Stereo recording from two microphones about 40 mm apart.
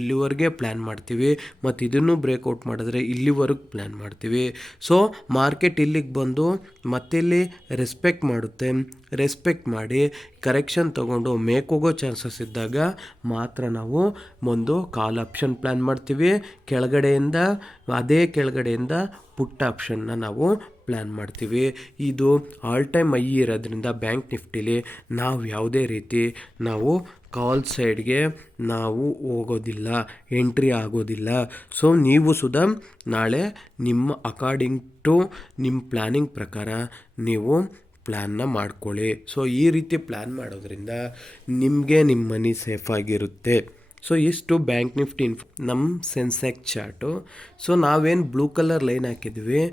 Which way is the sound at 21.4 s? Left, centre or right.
Centre.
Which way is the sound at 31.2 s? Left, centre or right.
Left.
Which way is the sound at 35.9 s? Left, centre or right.
Left.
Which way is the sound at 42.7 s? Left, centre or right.
Left.